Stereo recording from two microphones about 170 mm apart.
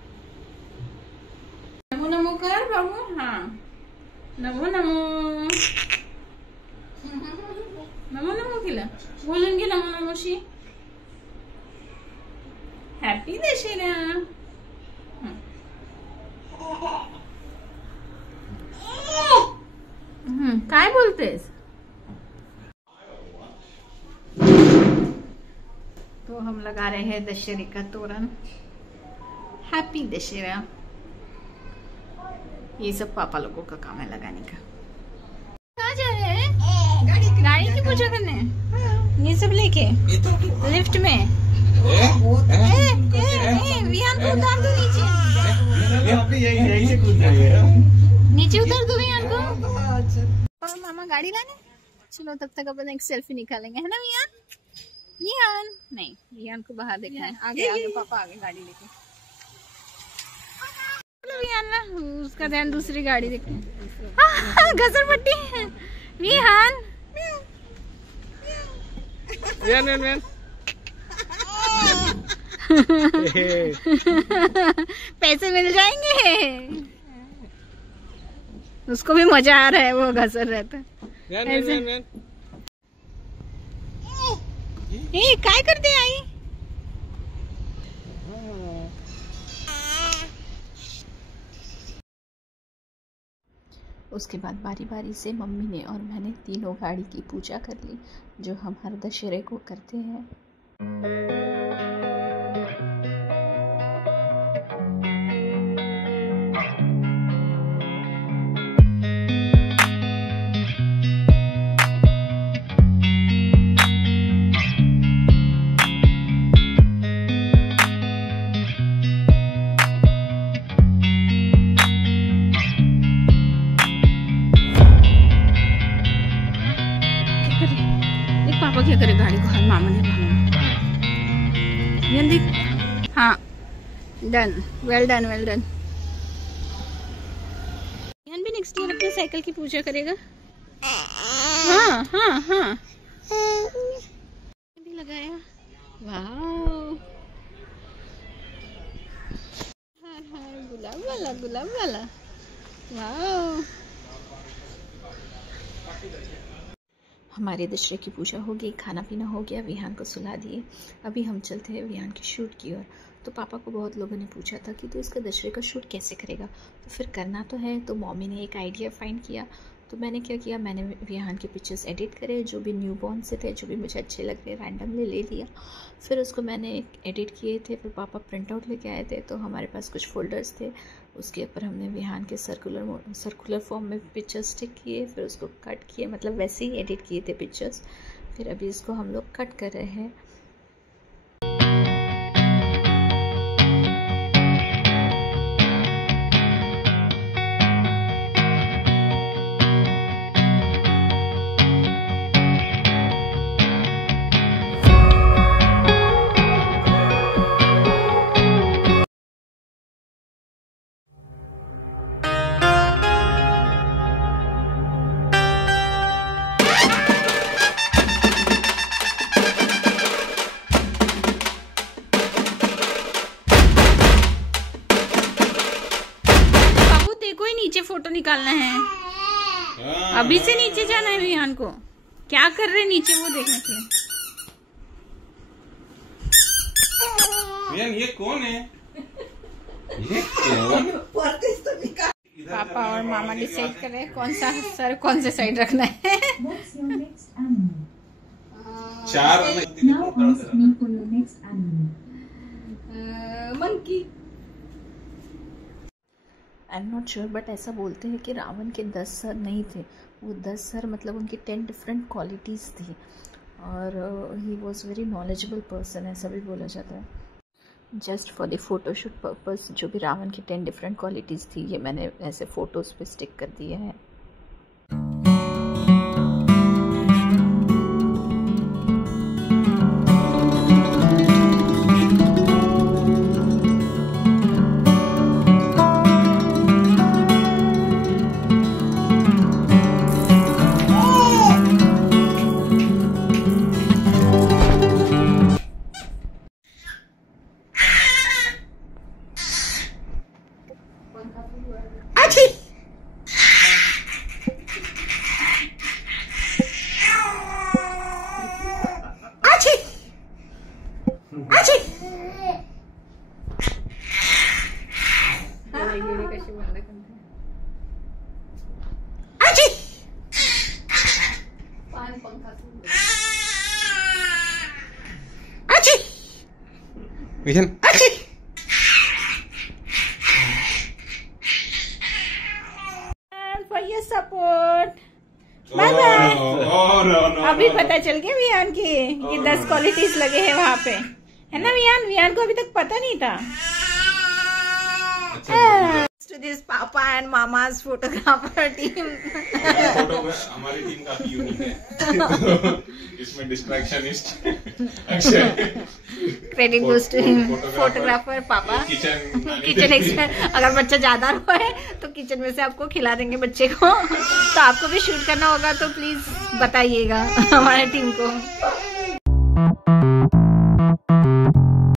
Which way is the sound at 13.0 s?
5° right (ahead or behind).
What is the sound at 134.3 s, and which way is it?
Speech, 15° left (ahead or behind).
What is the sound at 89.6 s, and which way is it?
Music, 70° left (ahead or behind).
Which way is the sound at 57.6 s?
40° right (ahead or behind).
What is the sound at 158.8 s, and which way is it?
Speech, 5° right (ahead or behind).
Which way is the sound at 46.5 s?
Centre (ahead or behind).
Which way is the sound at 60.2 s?
20° left (ahead or behind).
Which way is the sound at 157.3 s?
25° left (ahead or behind).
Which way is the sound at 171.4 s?
25° left (ahead or behind).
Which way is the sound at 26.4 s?
10° left (ahead or behind).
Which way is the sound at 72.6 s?
5° left (ahead or behind).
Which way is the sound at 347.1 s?
5° left (ahead or behind).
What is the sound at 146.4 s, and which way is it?
Speech, 10° left (ahead or behind).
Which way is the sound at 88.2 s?
35° left (ahead or behind).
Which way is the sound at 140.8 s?
40° left (ahead or behind).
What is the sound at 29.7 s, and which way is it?
A woman's voice, centre (ahead or behind).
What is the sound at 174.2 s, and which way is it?
Speech, 10° right (ahead or behind).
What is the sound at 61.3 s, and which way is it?
A child's voice, centre (ahead or behind).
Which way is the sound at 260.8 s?
20° left (ahead or behind).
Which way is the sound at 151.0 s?
5° right (ahead or behind).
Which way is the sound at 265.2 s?
20° left (ahead or behind).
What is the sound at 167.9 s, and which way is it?
Speech, 5° right (ahead or behind).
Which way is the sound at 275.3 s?
10° left (ahead or behind).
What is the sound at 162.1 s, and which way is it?
Speech, 25° left (ahead or behind).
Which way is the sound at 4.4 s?
5° right (ahead or behind).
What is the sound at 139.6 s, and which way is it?
Speech, 5° left (ahead or behind).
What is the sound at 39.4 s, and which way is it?
A woman's voice, 10° left (ahead or behind).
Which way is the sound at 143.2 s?
35° left (ahead or behind).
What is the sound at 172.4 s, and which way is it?
Speech, 20° left (ahead or behind).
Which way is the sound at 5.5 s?
10° left (ahead or behind).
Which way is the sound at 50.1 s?
15° right (ahead or behind).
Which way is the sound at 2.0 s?
20° right (ahead or behind).